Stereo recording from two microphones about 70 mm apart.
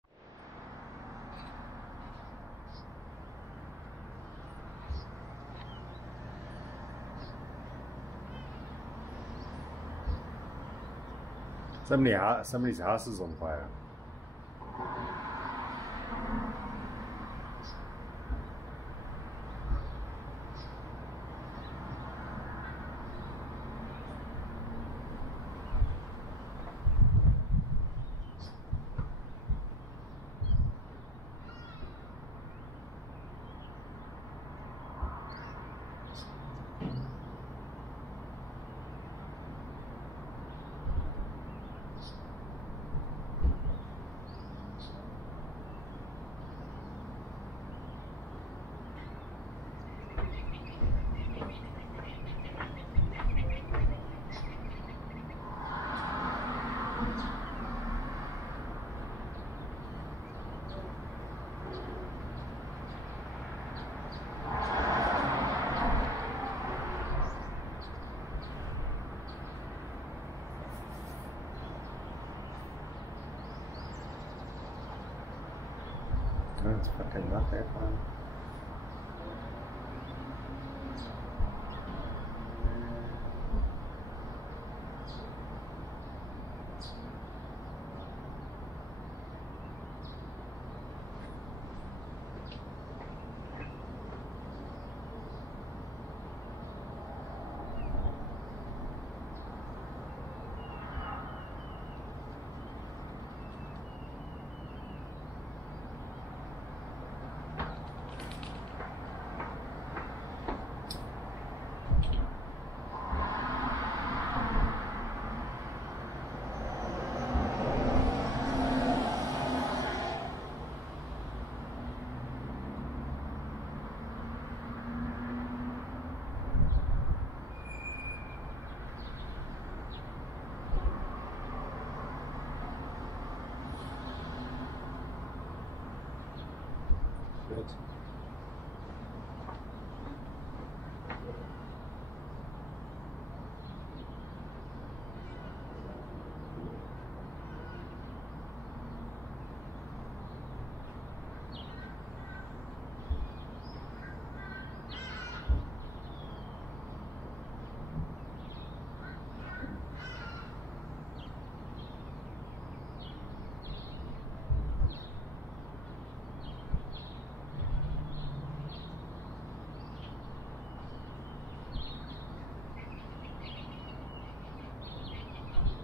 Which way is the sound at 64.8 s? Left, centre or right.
Right.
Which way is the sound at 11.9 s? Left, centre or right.
Right.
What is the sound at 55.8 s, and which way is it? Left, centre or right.
Vehicle, right.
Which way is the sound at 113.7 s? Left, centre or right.
Right.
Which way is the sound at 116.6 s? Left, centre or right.
Right.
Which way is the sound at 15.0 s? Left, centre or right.
Right.